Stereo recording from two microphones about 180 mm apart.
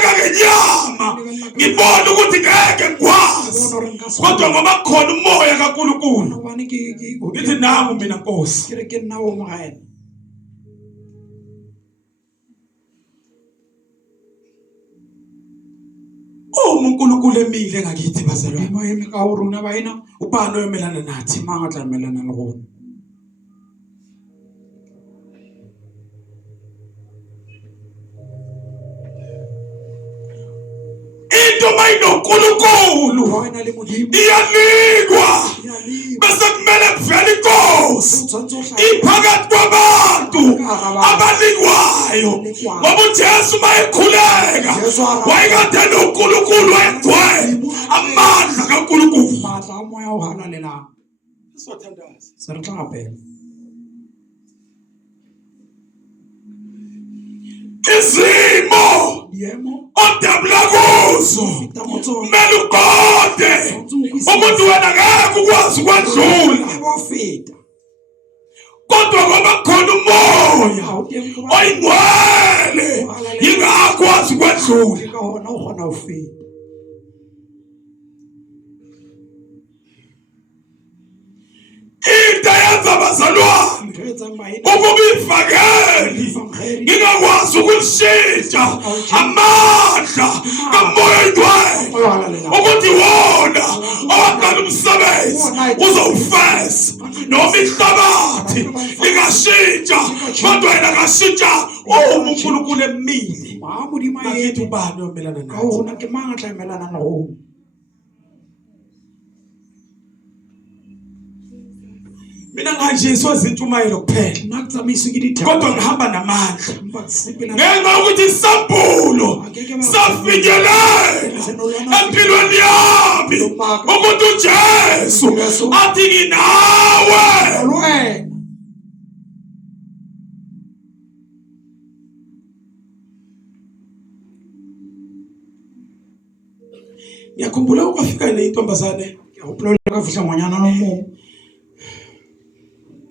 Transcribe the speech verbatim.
ngenyama ngibona ukuthi ngeke ngikwazi kodwa ngoba khona umoya kaNkulunkulu ngithi nawe mina Nkosi oh uNkulunkulu emile ngakithi bazalwane moyemi ka o rona ba ena ubani oyemelana nathi mangatla melana le rona into mayino uNkulunkulu iyalikwa bese kumele kuvele inkosi iphakathi kwabantu abalikwayo ngoba uJesu mayekhuleka wayekade noNkulunkulu wayegcwele amandla kaNkulunkulu amandla amoya uhalalela sothandaza serixaphela izimo odabula kuzo kumele uqonde umuntu wena ngeke ukwazi ukwedlula kodwa ngoba khona umoya oyingcwele ingakwazi ukwedlula into yenza abazalwane ukuba ivangeli ingakwazi ukulishintsha amandla kamoya oyingcwele ukuthi wona owaqala umsebenzi uzowufeza noma ihlabathi ingashintsha kodwa yena ngashintsha uma uNkulunkulu emile ngakithi ubani omelana nathi awuna ke mangahla emelana nawo mina nganjiswa izintshumayelo kuphela nakuzamisa ukuthi kodwa ngihamba namandla ngenxa ukuthi isambulo safinyelela empilweni yami ukuthi uJesu athi nginawe ngiyakhumbula ukufika le intombazane ngiyaplola kavudla ngonyana nomumo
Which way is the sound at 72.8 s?
20° left (ahead or behind).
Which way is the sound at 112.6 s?
20° left (ahead or behind).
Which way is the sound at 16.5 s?
20° left (ahead or behind).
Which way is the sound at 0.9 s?
20° left (ahead or behind).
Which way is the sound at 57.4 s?
15° left (ahead or behind).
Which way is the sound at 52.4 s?
15° left (ahead or behind).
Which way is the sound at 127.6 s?
20° left (ahead or behind).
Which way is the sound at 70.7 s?
20° left (ahead or behind).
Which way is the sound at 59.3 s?
15° left (ahead or behind).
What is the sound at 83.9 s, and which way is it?
Speech, 20° left (ahead or behind).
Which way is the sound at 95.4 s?
20° left (ahead or behind).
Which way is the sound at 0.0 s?
20° left (ahead or behind).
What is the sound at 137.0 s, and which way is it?
Speech, 20° left (ahead or behind).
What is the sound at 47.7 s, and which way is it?
Speech, 15° left (ahead or behind).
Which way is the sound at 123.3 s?
20° left (ahead or behind).